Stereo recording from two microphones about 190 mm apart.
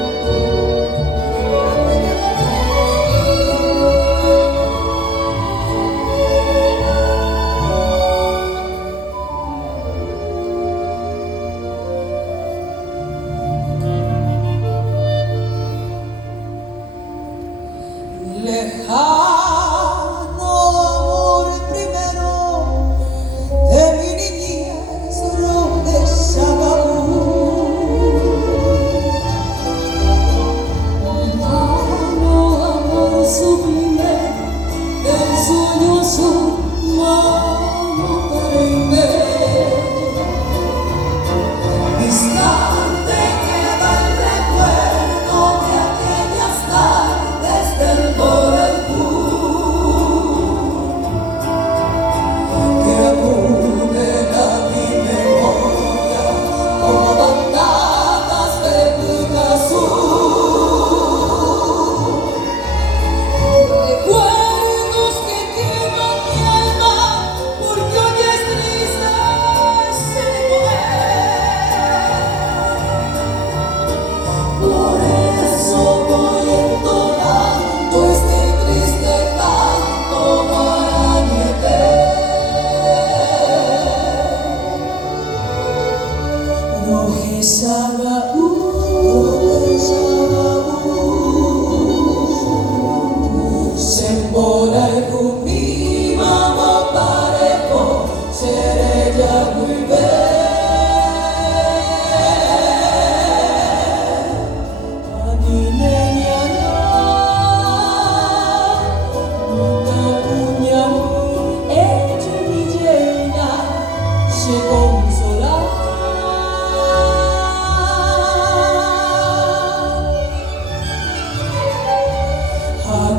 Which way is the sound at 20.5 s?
30° right (ahead or behind).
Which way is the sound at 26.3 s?
30° right (ahead or behind).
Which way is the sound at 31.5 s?
35° right (ahead or behind).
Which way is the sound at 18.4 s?
30° right (ahead or behind).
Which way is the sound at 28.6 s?
30° right (ahead or behind).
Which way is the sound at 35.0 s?
35° right (ahead or behind).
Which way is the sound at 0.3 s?
30° right (ahead or behind).